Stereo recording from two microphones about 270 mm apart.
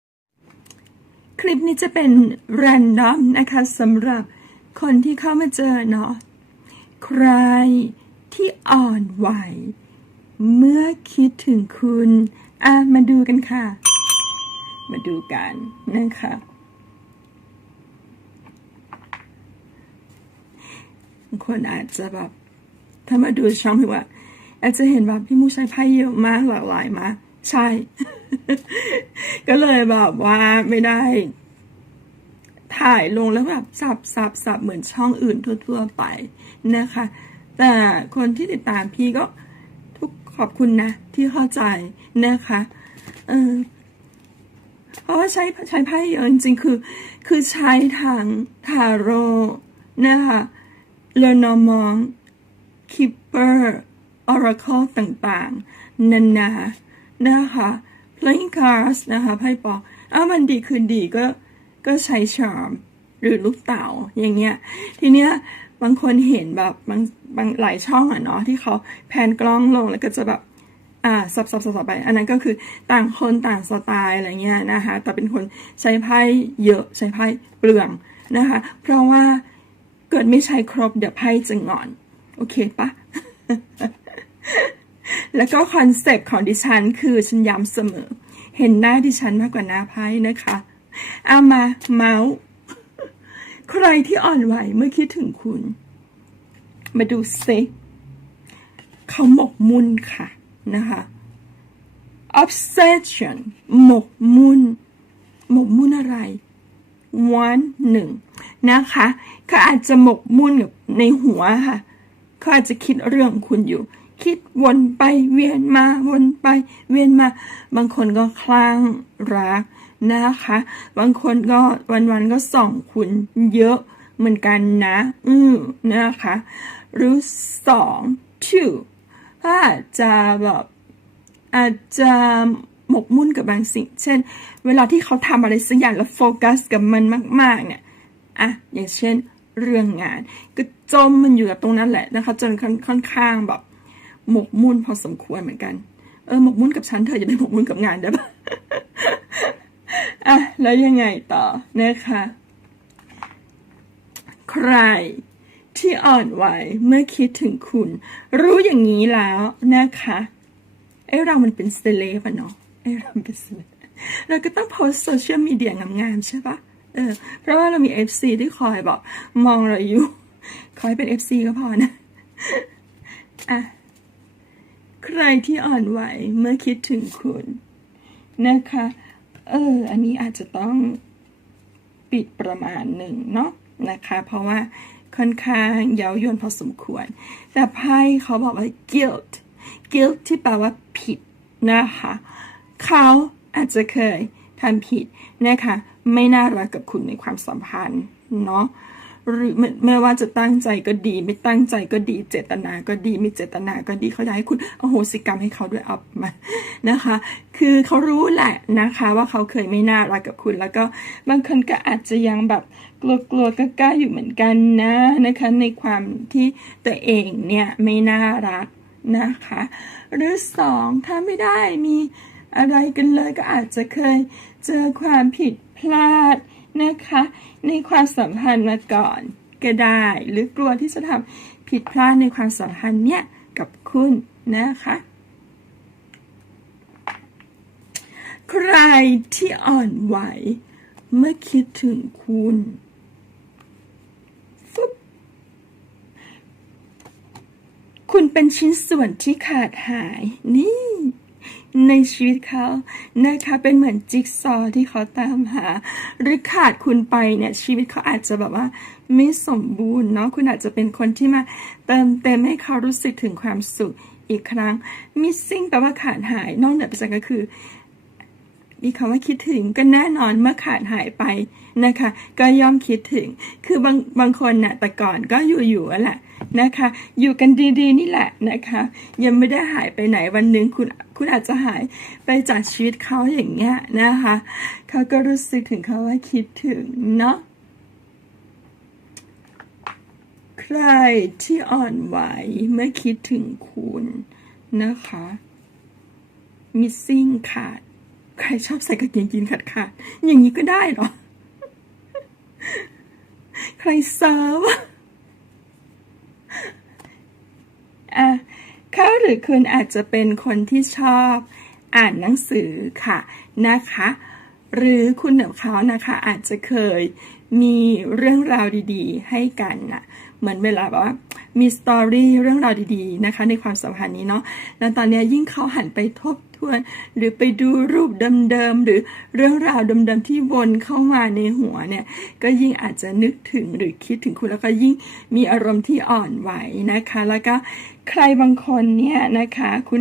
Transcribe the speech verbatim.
คลิปนี้จะเป็น random นะคะสำหรับคนที่เข้ามาเจอเนาะใครที่อ่อนไหวเมื่อคิดถึงคุณอ่ะมาดูกันค่ะมาดูกันนะคะบางคนอาจจะแบบถ้ามาดูช่องพี่ว่าอาจจะเห็นแบบพี่มูใช้ไพ่เยอะมากหลากหลายมากใช่ ก็เลยแบบว่าไม่ได้ถ่ายลงแล้วแบบสับสับสับเหมือนช่องอื่นทั่วๆไปนะคะแต่คนที่ติดตามพี่ก็ทุกขอบคุณนะที่เข้าใจนะคะเออเพราะว่าใช้ใช้ไพ่เยอะจริงๆคือคือใช้ทางทาโร่นะคะเลนอมองคิปเปอร์ออราเคิลต่างๆนานานะคะ playing cards นะคะไพ่ปออ้ามันดีคืนดีก็ก็ใช้ชาร์มหรือลูกเต่าอย่างเงี้ยทีเนี้ยบางคนเห็นแบบบางบางหลายช่องอ่ะเนาะที่เขาแพนกล้องลงแล้วก็จะแบบอ่าสับสับสับไปอันนั้นก็คือต่างคนต่างสไตล์อะไรเงี้ยนะคะแต่เป็นคนใช้ไพ่เยอะใช้ไพ่เปลืองนะคะเพราะว่าเกิดไม่ใช้ครบเดี๋ยวไพ่จะงอนโอเคปะ แล้วก็คอนเซปต์ของดิฉันคือฉันย้ำเสมอเห็นหน้าดิฉันมากกว่าหน้าไพ่นะคะเอามาเมาส์ใครที่อ่อนไหวเมื่อคิดถึงคุณมาดูซิเขาหมกมุ่นค่ะนะคะ obsession หมกมุ่นหมกมุ่นอะไร one หนึ่งนะคะเขาอาจจะหมกมุ่นกับในหัวค่ะเขาอาจจะคิดเรื่องคุณอยู่คิดวนไปเวียนมาวนไปเวียนมาบางคนก็คลั่งรักนะคะบางคนก็วันๆก็ส่องคุณเยอะเหมือนกันนะอืมนะคะหรือสอง two อาจจะแบบอาจจะหมกมุ่นกับบางสิ่งเช่นเวลาที่เขาทำอะไรสักอย่างแล้วโฟกัสกับมันมากๆเนี่ยอ่ะอย่างเช่นเรื่องงานก็จมมันอยู่กับตรงนั้นแหละนะคะจนค่อนข้างแบบหมกมุ่นพอสมควรเหมือนกันเออหมกมุ่นกับฉันเธออย่าไปหมกมุ่นกับงานได้ปะ อ่ะแล้วยังไงต่อนะคะใครที่อ่อนไหวเมื่อคิดถึงคุณรู้อย่างนี้แล้วนะคะไอเรามันเป็นเซเลบอะเนาะไอเราเป็นเซเลบเราก็ต้องโพสโซเชียลมีเดียงามๆใช่ปะเออเพราะว่าเรามี เอฟ ซี ที่คอยบอกมองเราอยู่คอยเป็น เอฟ ซี ก็พอนะอ่ะใครที่อ่อนไหวเมื่อคิดถึงคุณนะคะเอออันนี้อาจจะต้อง ปิดประมาณหนึ่งเนาะนะคะเพราะว่าค่อนข้างเย้ายวนพอสมควรแต่ไพ่เขาบอกว่า guilt guilt ที่แปลว่าผิดนะคะเขาอาจจะเคยทำผิดนะคะไม่น่ารักกับคุณในความสัมพันธ์เนาะหรือไม่ว่าจะตั้งใจก็ดีไม่ตั้งใจก็ดีเจตนาก็ดีไม่เจตนาก็ดีเขาอยากให้คุณอโหสิกรรมให้เขาด้วยเอามานะคะคือเขารู้แหละนะคะว่าเขาเคยไม่น่ารักกับคุณแล้วก็บางคนก็อาจจะยังแบบกลัวๆกล้าๆอยู่เหมือนกันนะนะคะในความที่ตัวเองเนี่ยไม่น่ารักนะคะหรือสองถ้าไม่ได้มีอะไรกันเลยก็อาจจะเคยเจอความผิดพลาดนะคะในความสัมพันธ์มาก่อนก็ได้หรือกลัวที่จะทำผิดพลาดในความสัมพันธ์เนี่ยกับคุณนะคะใครที่อ่อนไหวเมื่อคิดถึงคุณคุณเป็นชิ้นส่วนที่ขาดหายนี่ในชีวิตเขานะคะเป็นเหมือนจิ๊กซอว์ที่เขาตามหาหรือขาดคุณไปเนี่ยชีวิตเขาอาจจะแบบว่าไม่สมบูรณ์เนาะคุณอาจจะเป็นคนที่มาเติมเต็มให้เขารู้สึกถึงความสุขอีกครั้ง missing แปลว่าขาดหายนอกเหนือไปจากก็คือมีคำว่าคิดถึงก็แน่นอนเมื่อขาดหายไปนะคะก็ย่อมคิดถึงคือบางบางคนน่ะแต่ก่อนก็อยู่อยู่แหละนะคะอยู่กันดีๆนี่แหละนะคะยังไม่ได้หายไปไหนวันหนึ่งคุณคุณอาจจะหายไปจากชีวิตเขาอย่างเงี้ยนะคะเขาก็รู้สึกถึงเขาว่าคิดถึงเนาะใครที่อ่อนไหวเมื่อคิดถึงคุณนะคะ missing ขาดใครชอบใส่กางเกงยีนขาดขาดอย่างนี้ก็ได้เหรอใครเซิร์ฟอ่ะเขาหรือคุณอาจจะเป็นคนที่ชอบอ่านหนังสือค่ะนะคะหรือคุณกับเขานะคะอาจจะเคยมีเรื่องราวดีๆให้กันนะเหมือนเวลาแบบว่ามีสตอรี่เรื่องราวดีๆนะคะในความสัมพันธ์นี้เนาะแล้วตอนนี้ยิ่งเขาหันไปทบทวนหรือไปดูรูปเดิมๆหรือเรื่องราวเดิมๆที่วนเข้ามาในหัวเนี่ยก็ยิ่งอาจจะนึกถึงหรือคิดถึงคุณแล้วก็ยิ่งมีอารมณ์ที่อ่อนไหวนะคะแล้วก็ใครบางคนเนี่ยนะคะคุณ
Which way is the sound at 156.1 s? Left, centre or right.
Centre.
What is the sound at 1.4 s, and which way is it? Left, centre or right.
Speech, centre.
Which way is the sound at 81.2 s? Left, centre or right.
Centre.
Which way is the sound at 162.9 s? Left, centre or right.
Centre.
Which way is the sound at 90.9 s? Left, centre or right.
Centre.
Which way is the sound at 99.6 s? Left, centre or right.
Centre.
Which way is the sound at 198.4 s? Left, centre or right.
Centre.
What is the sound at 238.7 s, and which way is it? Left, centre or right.
Speech, left.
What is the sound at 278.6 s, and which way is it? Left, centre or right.
A woman's voice, centre.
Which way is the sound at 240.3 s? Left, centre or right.
Centre.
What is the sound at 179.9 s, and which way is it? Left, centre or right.
Speech, centre.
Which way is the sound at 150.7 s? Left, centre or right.
Centre.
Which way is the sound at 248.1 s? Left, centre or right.
Left.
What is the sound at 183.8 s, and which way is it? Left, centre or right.
A woman's voice, centre.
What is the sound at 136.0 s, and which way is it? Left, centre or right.
A woman's voice, centre.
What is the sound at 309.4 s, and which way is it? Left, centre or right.
Speech, centre.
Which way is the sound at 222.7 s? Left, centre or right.
Centre.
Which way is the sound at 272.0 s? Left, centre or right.
Centre.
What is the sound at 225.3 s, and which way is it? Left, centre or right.
A woman's voice, centre.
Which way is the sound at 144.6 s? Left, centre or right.
Centre.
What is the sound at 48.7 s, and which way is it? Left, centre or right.
Speech, centre.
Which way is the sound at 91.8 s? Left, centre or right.
Centre.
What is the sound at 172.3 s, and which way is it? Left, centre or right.
Gasp, centre.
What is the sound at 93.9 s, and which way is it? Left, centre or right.
A woman's voice, centre.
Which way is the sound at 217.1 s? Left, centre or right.
Left.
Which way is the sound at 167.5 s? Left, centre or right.
Centre.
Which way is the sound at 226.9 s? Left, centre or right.
Centre.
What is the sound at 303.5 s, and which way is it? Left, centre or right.
Speech, centre.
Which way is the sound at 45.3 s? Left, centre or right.
Centre.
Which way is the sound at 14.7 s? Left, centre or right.
Centre.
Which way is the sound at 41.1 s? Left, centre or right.
Centre.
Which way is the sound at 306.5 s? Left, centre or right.
Centre.